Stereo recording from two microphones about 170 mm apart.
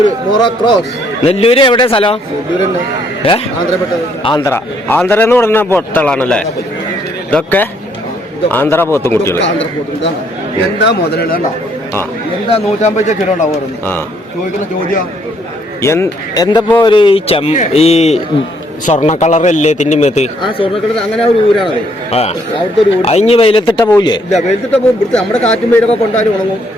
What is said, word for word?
നെല്ലൂര് എവിടെ സ്ഥലം? ആന്ധ്ര. ആന്ധ്ര എന്ന് പറഞ്ഞ പൊട്ടളാണല്ലേ ഇതൊക്കെ? ആന്ധ്ര പോത്തും കുട്ടികൾ. എന്താ മുതലുള്ള എന്താ നൂറ്റമ്പത് കിലോ ഉണ്ടാവും. ആ ചോദിക്കുന്ന ചോദ്യം എന്തപ്പോ ഒരു ചെം ഈ സ്വർണ്ണ കളർ അല്ലേ ഇതിന്റെ മേത്ത്? അങ്ങനെ ഒരു ഊരാണത്. ആ അവിടുത്തെ വെയിലത്തിട്ട പോയില്ലേ? വെയിലത്തിട്ട പോകും. നമ്മുടെ കാറ്റും വെയിലൊക്കെ കൊണ്ടാലും ഉണങ്ങും.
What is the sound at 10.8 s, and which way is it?
A man's voice, 70° left (ahead or behind).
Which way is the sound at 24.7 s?
5° left (ahead or behind).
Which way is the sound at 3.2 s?
30° left (ahead or behind).